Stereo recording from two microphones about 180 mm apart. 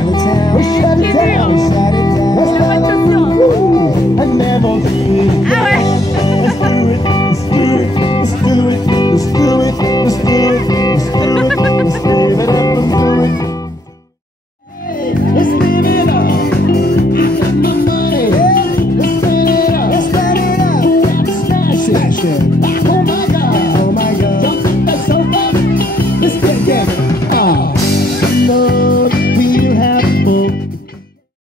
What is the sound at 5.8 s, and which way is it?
Music, 20° left (ahead or behind).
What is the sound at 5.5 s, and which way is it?
Music, centre (ahead or behind).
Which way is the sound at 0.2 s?
20° left (ahead or behind).